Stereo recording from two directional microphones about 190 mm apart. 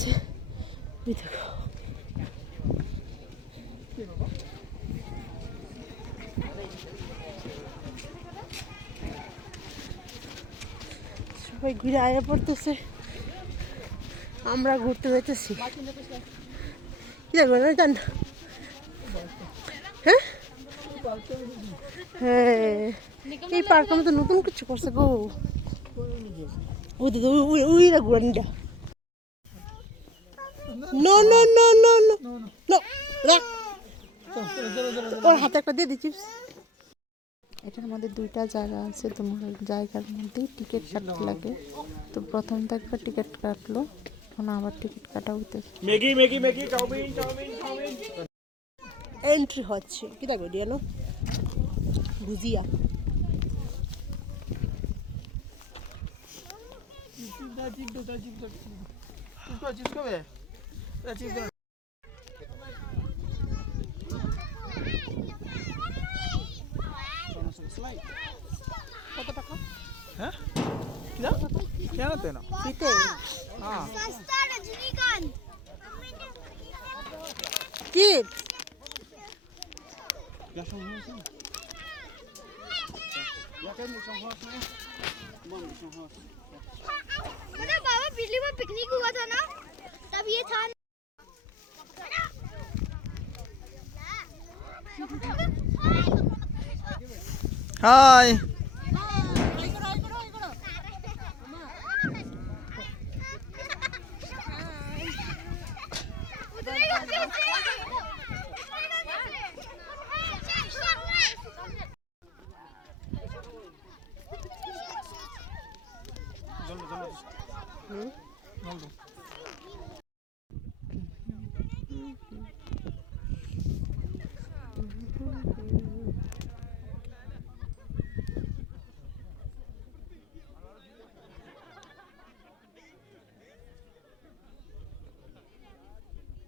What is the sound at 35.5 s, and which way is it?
Speech, 15° right (ahead or behind).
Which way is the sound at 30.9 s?
35° right (ahead or behind).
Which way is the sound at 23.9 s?
55° right (ahead or behind).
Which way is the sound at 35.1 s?
35° right (ahead or behind).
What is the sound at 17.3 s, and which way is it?
Speech, 60° right (ahead or behind).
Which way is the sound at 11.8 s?
40° right (ahead or behind).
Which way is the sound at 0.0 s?
20° right (ahead or behind).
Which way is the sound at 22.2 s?
45° right (ahead or behind).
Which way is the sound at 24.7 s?
25° right (ahead or behind).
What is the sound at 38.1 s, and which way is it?
Speech, 15° left (ahead or behind).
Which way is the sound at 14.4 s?
50° right (ahead or behind).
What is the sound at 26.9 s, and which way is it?
Speech, 30° right (ahead or behind).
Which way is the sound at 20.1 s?
55° right (ahead or behind).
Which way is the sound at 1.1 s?
40° right (ahead or behind).